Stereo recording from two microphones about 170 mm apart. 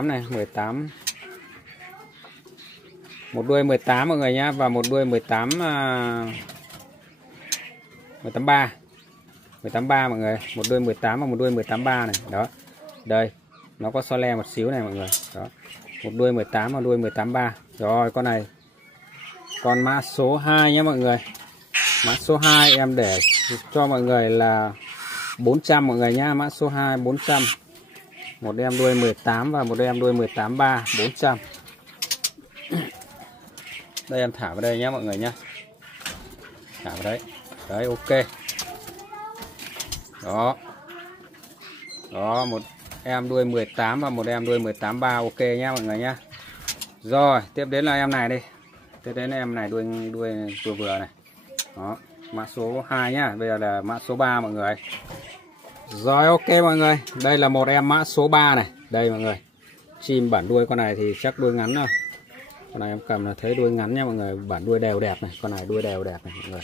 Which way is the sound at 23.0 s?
30° right (ahead or behind).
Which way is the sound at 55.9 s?
20° left (ahead or behind).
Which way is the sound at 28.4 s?
20° left (ahead or behind).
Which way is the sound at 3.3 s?
5° left (ahead or behind).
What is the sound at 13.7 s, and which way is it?
Speech, 10° left (ahead or behind).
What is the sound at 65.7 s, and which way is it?
Speech, 25° left (ahead or behind).